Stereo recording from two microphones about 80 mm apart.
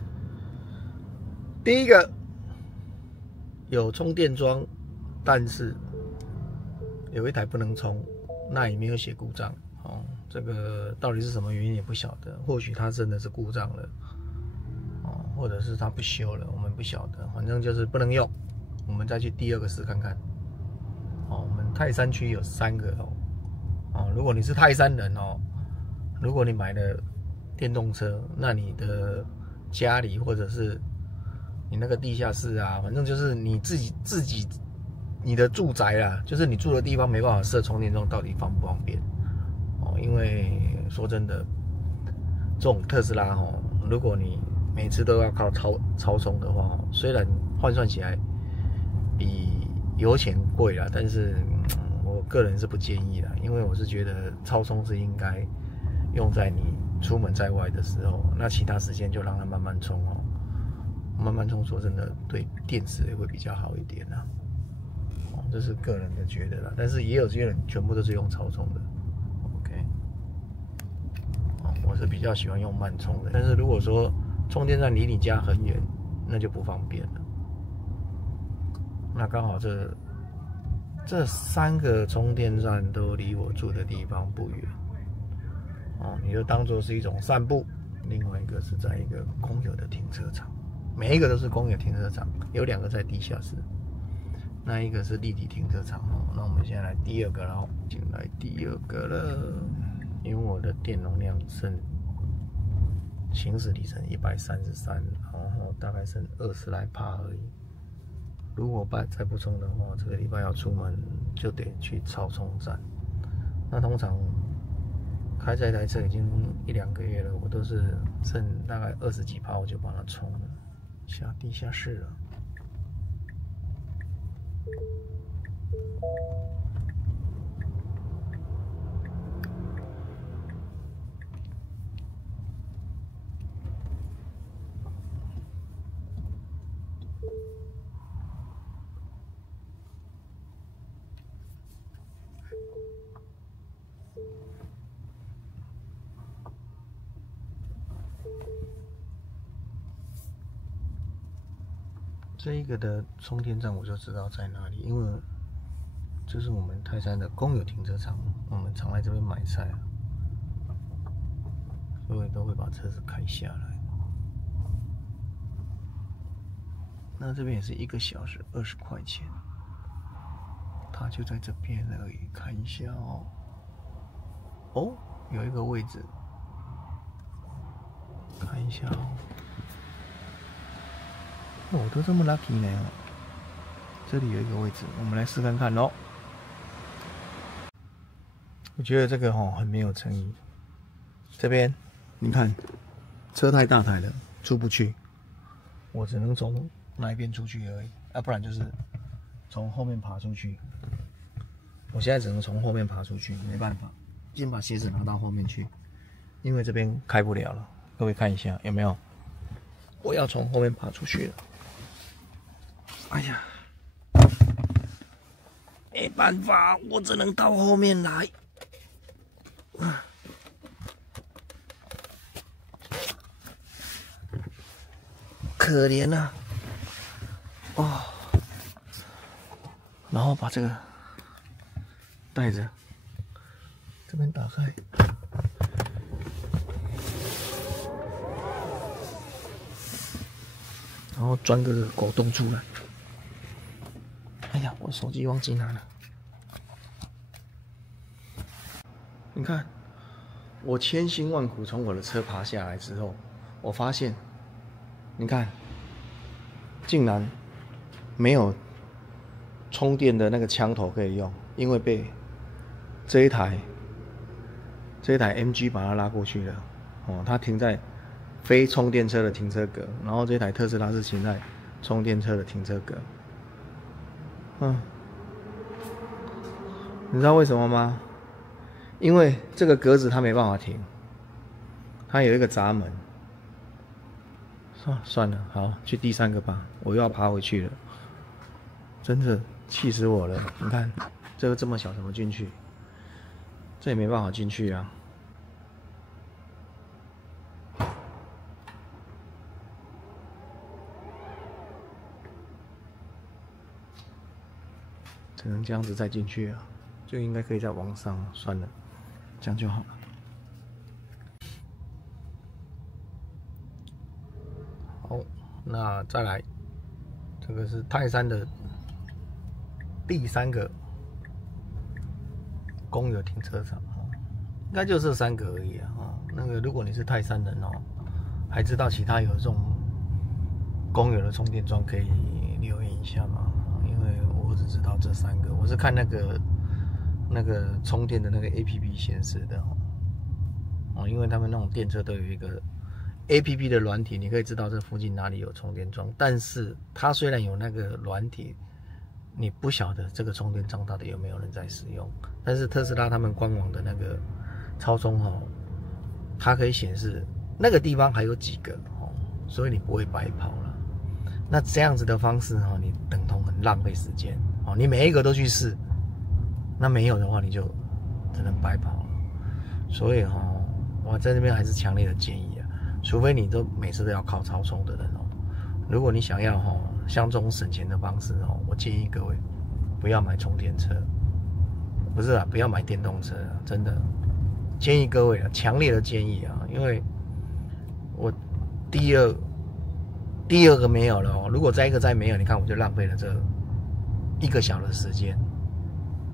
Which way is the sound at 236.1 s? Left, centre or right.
Centre.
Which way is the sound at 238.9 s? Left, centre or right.
Left.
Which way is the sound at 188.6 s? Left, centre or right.
Centre.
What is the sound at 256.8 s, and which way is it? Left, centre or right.
A man's voice, centre.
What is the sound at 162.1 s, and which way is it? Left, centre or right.
Speech, centre.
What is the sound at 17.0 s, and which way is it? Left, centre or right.
Speech, centre.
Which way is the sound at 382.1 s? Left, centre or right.
Centre.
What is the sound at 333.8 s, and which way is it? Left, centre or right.
Vehicle, centre.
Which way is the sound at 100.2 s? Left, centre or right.
Left.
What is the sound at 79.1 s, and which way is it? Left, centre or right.
Speech, centre.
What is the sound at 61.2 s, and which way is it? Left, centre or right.
Speech, centre.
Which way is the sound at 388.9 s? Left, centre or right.
Centre.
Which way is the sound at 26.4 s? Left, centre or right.
Centre.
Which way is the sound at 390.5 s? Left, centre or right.
Centre.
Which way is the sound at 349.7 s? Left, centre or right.
Centre.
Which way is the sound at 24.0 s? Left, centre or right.
Centre.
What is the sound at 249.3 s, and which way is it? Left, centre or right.
Speech, centre.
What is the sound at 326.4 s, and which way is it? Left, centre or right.
Speech, centre.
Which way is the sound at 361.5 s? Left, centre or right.
Centre.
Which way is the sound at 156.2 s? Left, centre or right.
Centre.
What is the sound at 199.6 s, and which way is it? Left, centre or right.
Speech, left.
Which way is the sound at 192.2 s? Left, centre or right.
Left.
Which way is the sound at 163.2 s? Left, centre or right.
Centre.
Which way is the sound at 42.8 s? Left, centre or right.
Centre.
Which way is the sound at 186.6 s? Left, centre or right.
Left.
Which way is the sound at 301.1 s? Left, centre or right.
Centre.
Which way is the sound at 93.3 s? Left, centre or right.
Left.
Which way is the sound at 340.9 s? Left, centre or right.
Centre.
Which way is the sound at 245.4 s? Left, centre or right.
Centre.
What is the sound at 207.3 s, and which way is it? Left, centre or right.
Speech, centre.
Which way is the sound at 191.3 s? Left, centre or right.
Left.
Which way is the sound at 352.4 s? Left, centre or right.
Centre.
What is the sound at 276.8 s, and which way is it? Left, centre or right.
Speech, centre.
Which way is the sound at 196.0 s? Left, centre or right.
Left.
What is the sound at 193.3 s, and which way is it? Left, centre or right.
A man's voice, left.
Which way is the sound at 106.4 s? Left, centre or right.
Centre.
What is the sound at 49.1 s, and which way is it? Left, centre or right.
Speech, centre.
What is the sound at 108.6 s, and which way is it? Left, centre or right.
Speech, centre.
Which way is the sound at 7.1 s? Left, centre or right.
Left.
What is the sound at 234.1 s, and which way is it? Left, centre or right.
Speech, right.